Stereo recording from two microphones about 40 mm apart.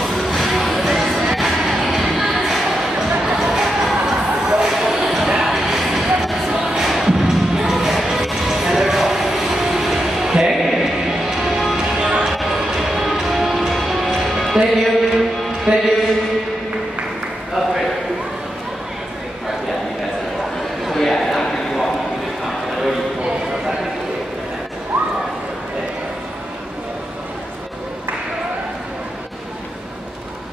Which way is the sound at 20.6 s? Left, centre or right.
Centre.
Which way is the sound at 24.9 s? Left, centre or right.
Right.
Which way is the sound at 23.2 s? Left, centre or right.
Centre.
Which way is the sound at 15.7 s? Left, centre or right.
Centre.